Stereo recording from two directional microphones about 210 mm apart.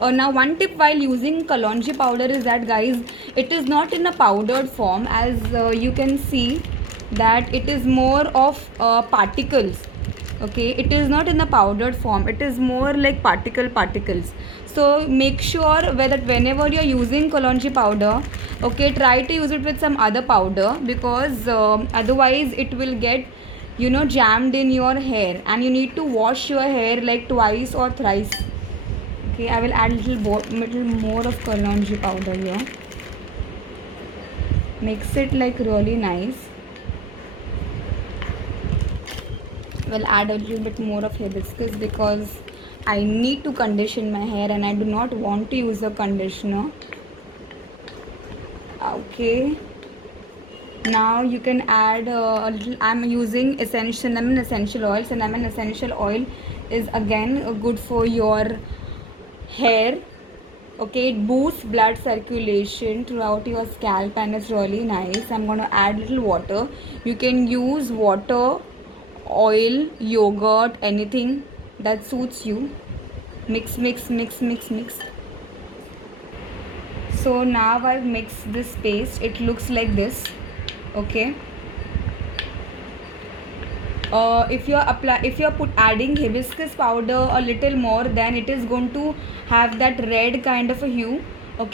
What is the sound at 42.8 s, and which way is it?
A woman's voice, 15° right (ahead or behind).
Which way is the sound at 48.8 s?
30° right (ahead or behind).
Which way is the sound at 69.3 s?
20° right (ahead or behind).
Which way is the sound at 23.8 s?
25° right (ahead or behind).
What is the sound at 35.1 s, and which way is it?
A woman's voice, 30° right (ahead or behind).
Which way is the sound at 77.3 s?
35° right (ahead or behind).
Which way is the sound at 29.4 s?
30° right (ahead or behind).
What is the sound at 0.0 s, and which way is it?
A woman's voice, 25° right (ahead or behind).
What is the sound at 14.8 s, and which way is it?
A woman's voice, 30° right (ahead or behind).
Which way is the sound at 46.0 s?
25° right (ahead or behind).